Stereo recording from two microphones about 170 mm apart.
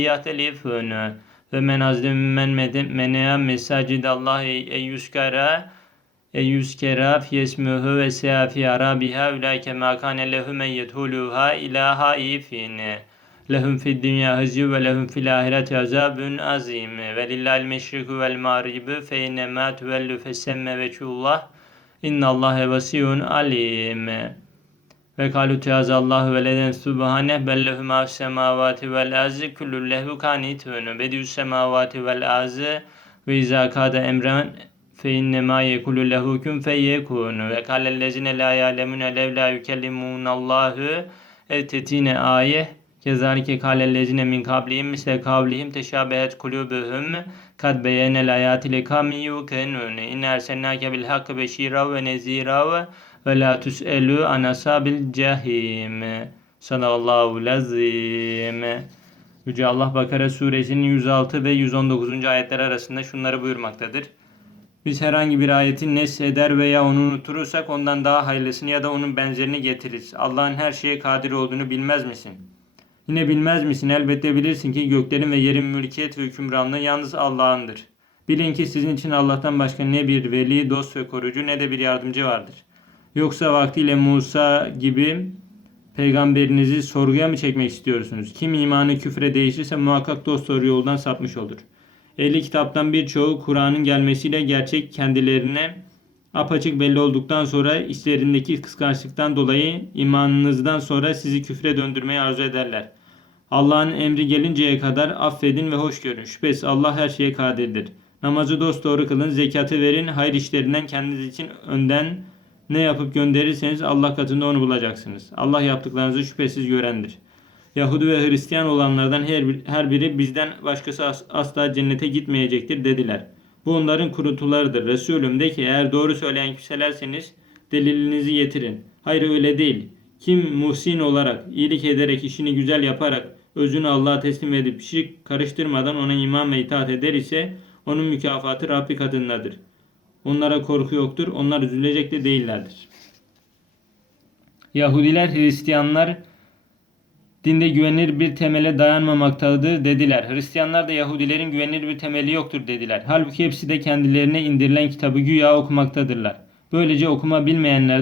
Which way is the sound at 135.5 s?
35° left (ahead or behind).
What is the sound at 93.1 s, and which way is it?
A man's voice, 40° left (ahead or behind).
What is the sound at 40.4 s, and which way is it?
Speech, 20° left (ahead or behind).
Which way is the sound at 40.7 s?
5° left (ahead or behind).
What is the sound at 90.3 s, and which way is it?
Speech, 35° left (ahead or behind).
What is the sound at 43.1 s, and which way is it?
Speech, 20° left (ahead or behind).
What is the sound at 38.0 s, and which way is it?
Speech, 20° left (ahead or behind).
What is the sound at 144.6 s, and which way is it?
A man's voice, 30° left (ahead or behind).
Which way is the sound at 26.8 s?
5° left (ahead or behind).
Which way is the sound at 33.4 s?
20° left (ahead or behind).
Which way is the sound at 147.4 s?
30° left (ahead or behind).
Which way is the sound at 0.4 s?
10° left (ahead or behind).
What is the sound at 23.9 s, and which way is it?
Speech, 10° left (ahead or behind).